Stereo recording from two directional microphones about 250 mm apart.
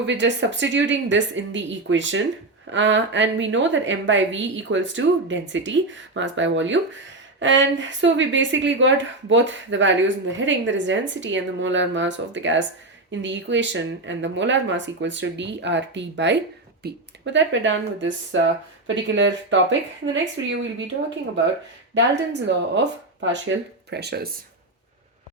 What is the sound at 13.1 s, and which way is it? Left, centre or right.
Speech, right.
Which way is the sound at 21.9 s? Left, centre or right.
Right.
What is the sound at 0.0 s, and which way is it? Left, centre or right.
A woman's voice, right.